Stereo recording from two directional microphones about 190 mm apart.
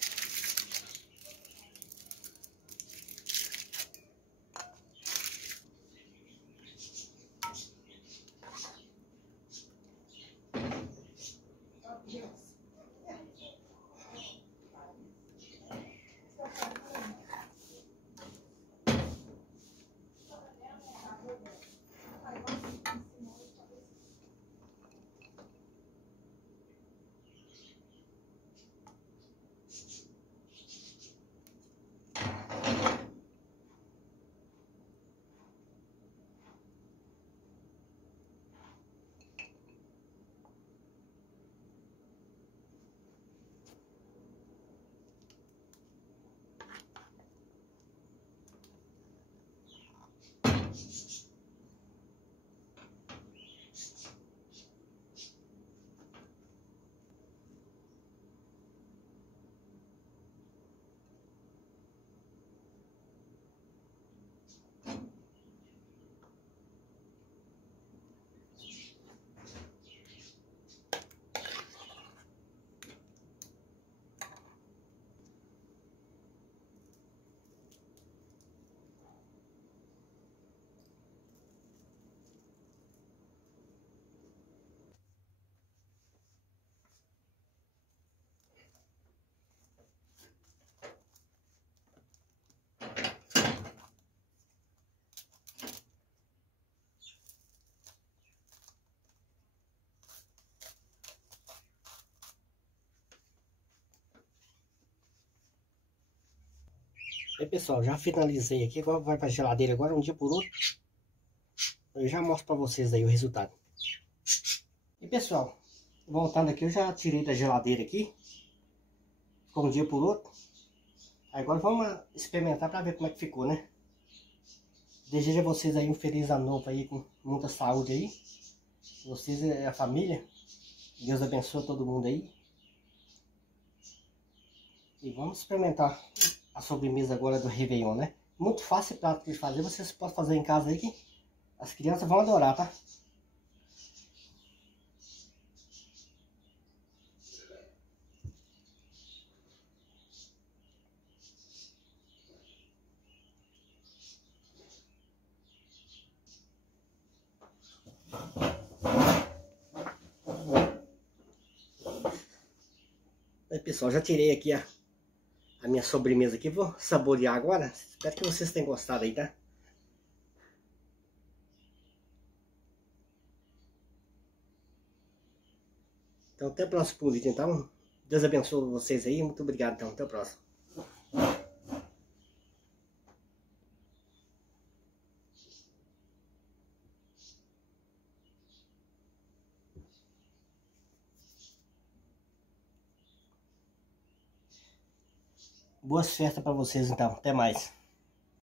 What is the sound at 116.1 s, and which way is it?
Speech, 15° left (ahead or behind).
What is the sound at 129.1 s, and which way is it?
Speech, 25° left (ahead or behind).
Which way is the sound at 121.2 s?
25° left (ahead or behind).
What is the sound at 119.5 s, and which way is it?
Speech, 15° left (ahead or behind).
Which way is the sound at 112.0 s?
35° left (ahead or behind).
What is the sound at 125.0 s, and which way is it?
Speech, 20° left (ahead or behind).